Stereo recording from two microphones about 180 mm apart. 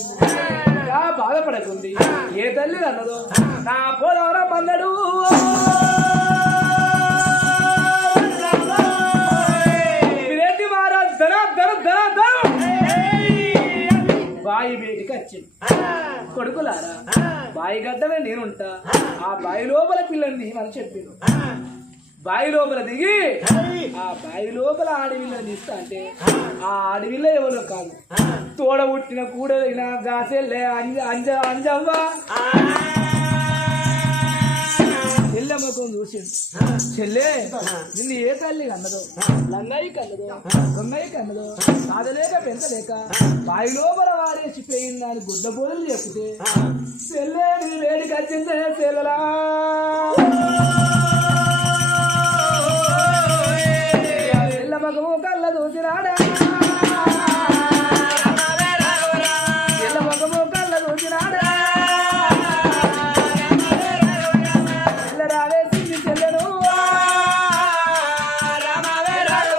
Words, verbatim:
బాధపడకుంది ఏ తల్లి అన్నదో నా పోలవరం అన్నడు విరేంద్ర మహారాజ్ ధన ధన ధన బాయి బయటికి వచ్చింది కొడుకులారా బాయి గడ్డమే నేనుంటా ఆ బాయి లోపల పిల్లని అని చెప్పిండు బాయి లోపల దిగి ఆ బాయి లోపల ఆడవిల్లని తీస్తా అంటే ఆ ఆడవిల్ల ఎవరో కాదు తోడ పుట్టిన కూడదైనా గాసెల్లే అంజ అంజ అంజవ్వ చెల్లెమ్మకం చూసింది చెల్లె నిన్ను ఏ తల్లి కన్నదో లంగయ్య కన్నదో గొన్నయ్య కన్నదో సాధలేక పెంచలేక బావి లోపల వాడేసి పోయింది అని గుడ్డ బోధలు చెప్తే చెల్లె నీ వేడికి వచ్చిందే చెల్లెలా చెల్లెమ్మకము కళ్ళ దూచినాడా చెల్లెమ్మకము కళ్ళ దూచినాడా చెల్లెరావేసింది చెల్లెను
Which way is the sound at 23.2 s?
Centre (ahead or behind).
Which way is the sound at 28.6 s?
10° left (ahead or behind).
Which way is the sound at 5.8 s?
5° right (ahead or behind).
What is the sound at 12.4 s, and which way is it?
Music, 5° right (ahead or behind).